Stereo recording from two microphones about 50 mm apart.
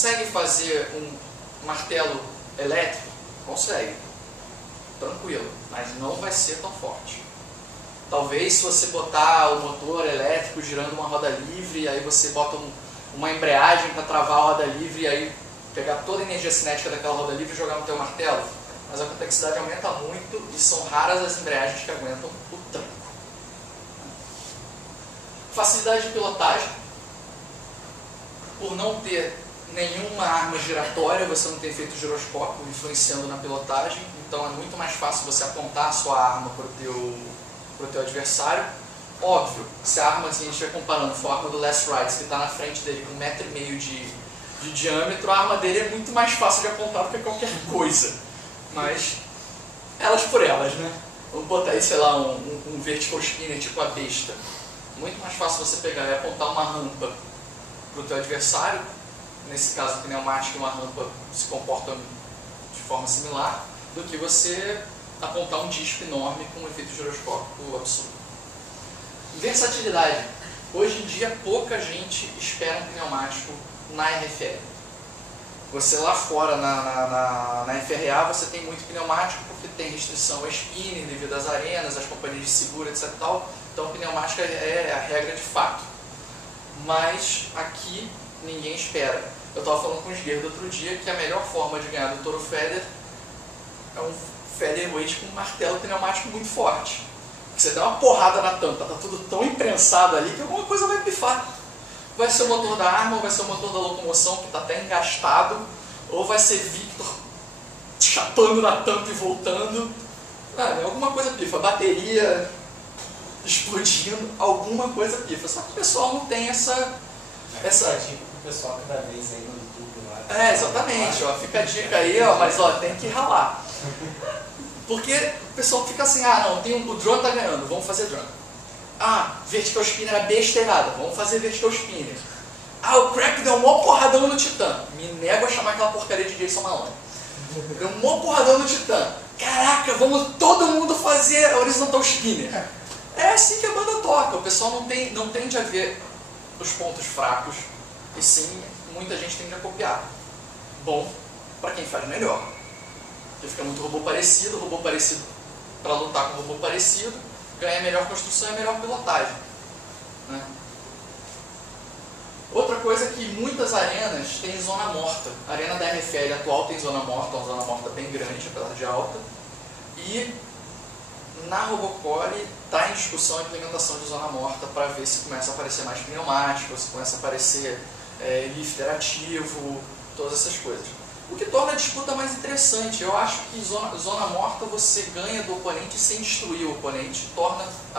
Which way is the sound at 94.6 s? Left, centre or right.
Centre.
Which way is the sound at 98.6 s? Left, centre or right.
Centre.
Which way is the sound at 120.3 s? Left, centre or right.
Centre.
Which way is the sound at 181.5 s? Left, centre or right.
Centre.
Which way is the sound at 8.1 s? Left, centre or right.
Centre.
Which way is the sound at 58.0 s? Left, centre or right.
Centre.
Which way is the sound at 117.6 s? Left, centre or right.
Centre.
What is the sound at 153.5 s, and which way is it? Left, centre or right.
A woman's voice, centre.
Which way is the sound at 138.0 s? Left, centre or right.
Centre.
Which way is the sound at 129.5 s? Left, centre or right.
Centre.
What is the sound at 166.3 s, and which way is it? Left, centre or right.
A man's voice, centre.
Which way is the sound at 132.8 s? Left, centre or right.
Centre.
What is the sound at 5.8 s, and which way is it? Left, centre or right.
Speech, centre.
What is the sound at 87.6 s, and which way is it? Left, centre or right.
Speech, centre.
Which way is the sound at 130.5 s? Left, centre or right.
Centre.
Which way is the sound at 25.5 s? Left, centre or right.
Centre.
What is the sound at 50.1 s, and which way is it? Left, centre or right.
Speech, centre.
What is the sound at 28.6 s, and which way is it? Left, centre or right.
Speech, centre.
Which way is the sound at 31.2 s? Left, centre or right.
Centre.